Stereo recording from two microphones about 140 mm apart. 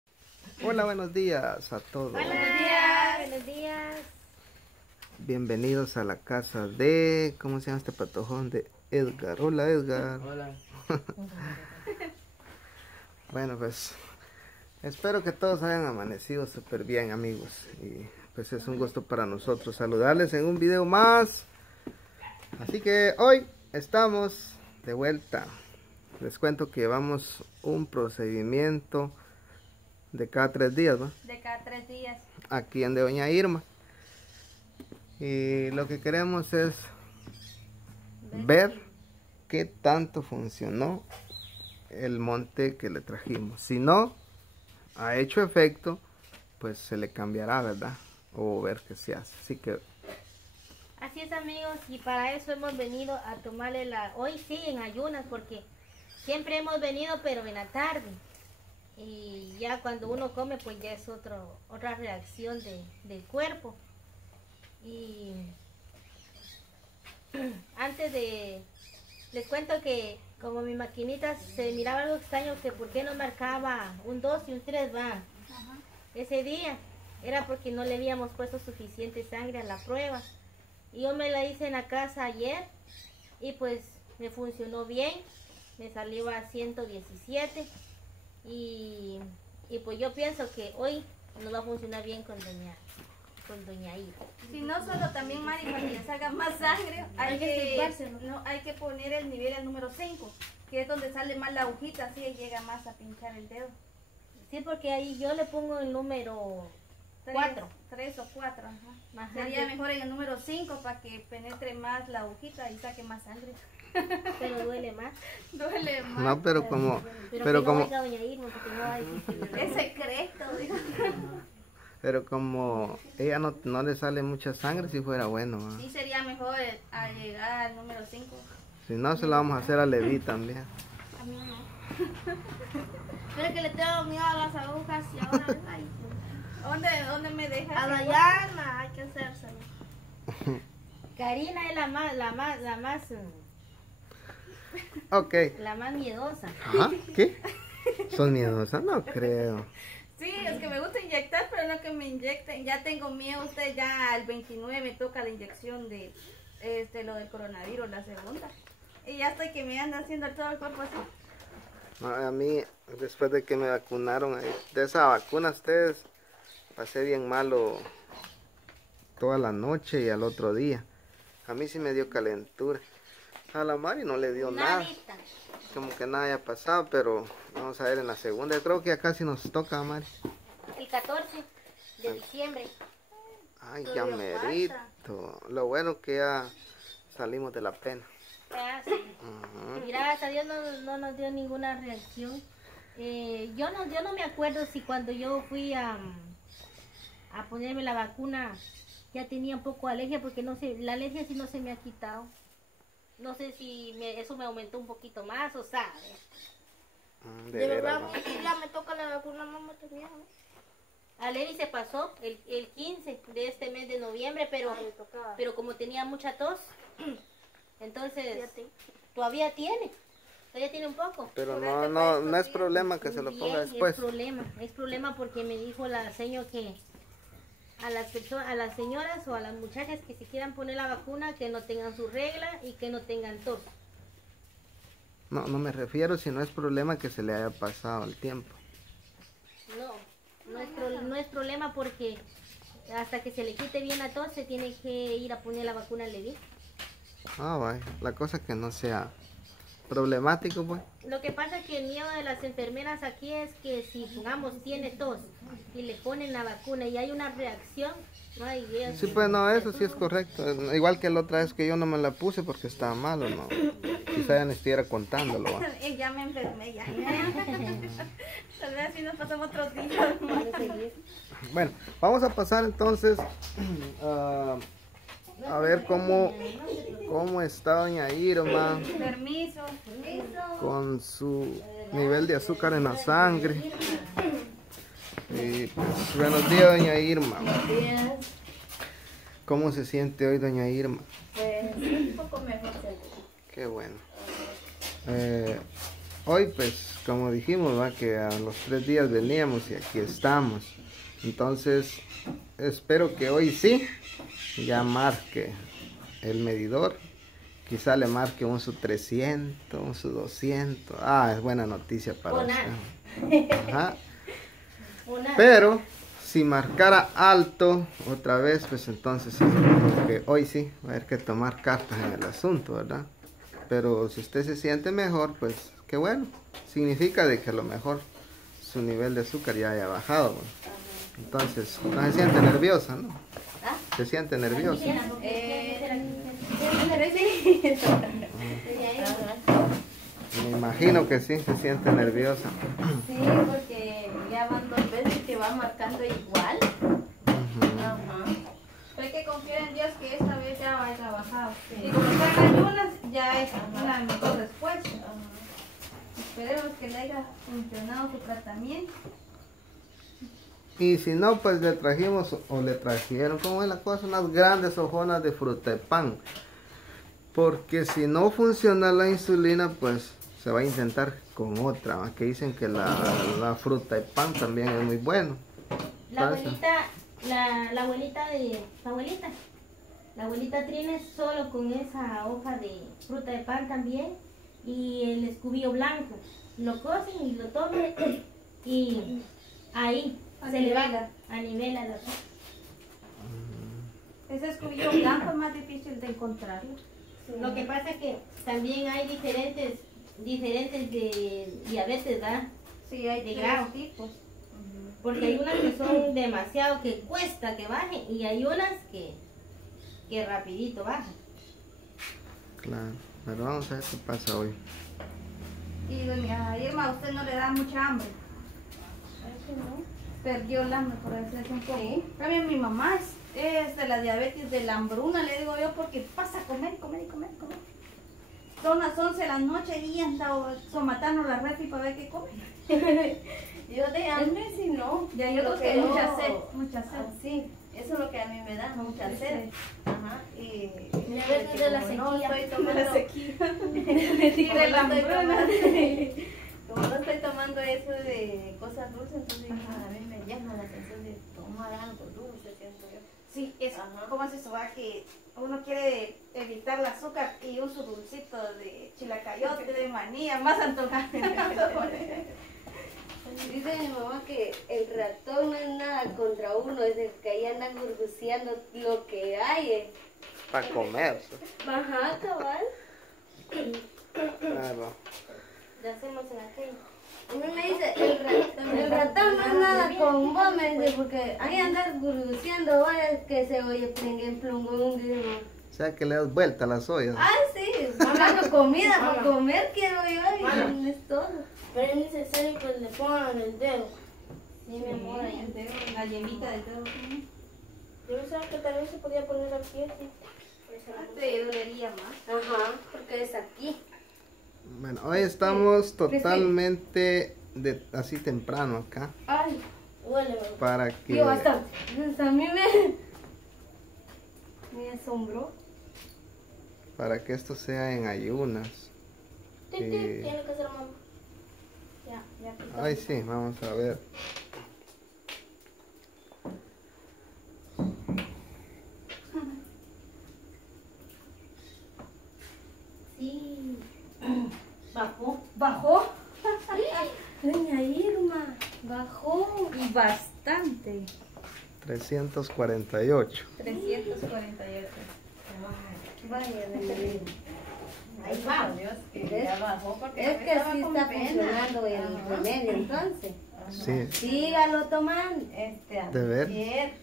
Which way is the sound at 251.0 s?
5° right (ahead or behind).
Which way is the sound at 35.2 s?
5° left (ahead or behind).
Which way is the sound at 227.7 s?
Centre (ahead or behind).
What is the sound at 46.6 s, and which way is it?
Speech, 10° left (ahead or behind).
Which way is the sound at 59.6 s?
5° right (ahead or behind).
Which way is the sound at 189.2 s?
5° left (ahead or behind).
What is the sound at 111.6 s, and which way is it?
A woman's voice, 10° left (ahead or behind).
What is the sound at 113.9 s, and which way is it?
Speech, 5° left (ahead or behind).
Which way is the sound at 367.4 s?
Centre (ahead or behind).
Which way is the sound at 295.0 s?
5° left (ahead or behind).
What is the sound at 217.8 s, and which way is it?
A woman's voice, 5° right (ahead or behind).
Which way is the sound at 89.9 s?
5° right (ahead or behind).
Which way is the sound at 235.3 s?
5° left (ahead or behind).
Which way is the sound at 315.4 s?
Centre (ahead or behind).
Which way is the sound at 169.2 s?
5° left (ahead or behind).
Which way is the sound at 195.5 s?
5° right (ahead or behind).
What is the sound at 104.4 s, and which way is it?
A woman's voice, 5° right (ahead or behind).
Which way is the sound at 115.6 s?
15° left (ahead or behind).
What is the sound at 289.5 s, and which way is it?
Speech, centre (ahead or behind).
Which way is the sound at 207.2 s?
15° left (ahead or behind).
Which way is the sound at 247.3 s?
5° left (ahead or behind).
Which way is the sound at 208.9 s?
Centre (ahead or behind).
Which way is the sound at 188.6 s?
10° right (ahead or behind).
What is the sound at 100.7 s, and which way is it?
A woman's voice, 15° left (ahead or behind).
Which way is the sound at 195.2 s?
10° left (ahead or behind).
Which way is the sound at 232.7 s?
5° right (ahead or behind).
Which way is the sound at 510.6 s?
5° left (ahead or behind).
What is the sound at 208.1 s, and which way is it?
A woman's voice, centre (ahead or behind).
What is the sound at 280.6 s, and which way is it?
Speech, 30° left (ahead or behind).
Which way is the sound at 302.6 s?
10° left (ahead or behind).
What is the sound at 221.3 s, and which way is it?
A man's voice, 15° left (ahead or behind).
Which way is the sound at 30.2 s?
10° left (ahead or behind).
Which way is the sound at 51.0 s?
5° right (ahead or behind).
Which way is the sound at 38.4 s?
10° left (ahead or behind).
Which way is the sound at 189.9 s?
10° right (ahead or behind).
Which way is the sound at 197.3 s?
5° right (ahead or behind).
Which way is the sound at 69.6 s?
5° right (ahead or behind).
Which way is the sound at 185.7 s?
5° left (ahead or behind).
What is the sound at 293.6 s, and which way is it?
Speech, 5° left (ahead or behind).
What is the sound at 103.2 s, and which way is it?
A woman's voice, 15° left (ahead or behind).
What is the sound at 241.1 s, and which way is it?
A woman's voice, 5° right (ahead or behind).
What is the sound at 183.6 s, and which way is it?
Speech, 5° left (ahead or behind).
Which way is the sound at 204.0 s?
5° right (ahead or behind).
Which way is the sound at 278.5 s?
30° left (ahead or behind).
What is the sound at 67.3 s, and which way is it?
Speech, centre (ahead or behind).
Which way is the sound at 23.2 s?
10° left (ahead or behind).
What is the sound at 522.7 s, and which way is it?
A woman's voice, centre (ahead or behind).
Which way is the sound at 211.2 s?
5° right (ahead or behind).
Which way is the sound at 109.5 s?
15° left (ahead or behind).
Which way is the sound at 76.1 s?
5° right (ahead or behind).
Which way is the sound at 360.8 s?
10° left (ahead or behind).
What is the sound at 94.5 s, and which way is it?
A woman's voice, 15° left (ahead or behind).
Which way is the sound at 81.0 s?
10° right (ahead or behind).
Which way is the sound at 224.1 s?
Centre (ahead or behind).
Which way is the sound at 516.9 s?
5° left (ahead or behind).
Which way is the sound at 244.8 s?
Centre (ahead or behind).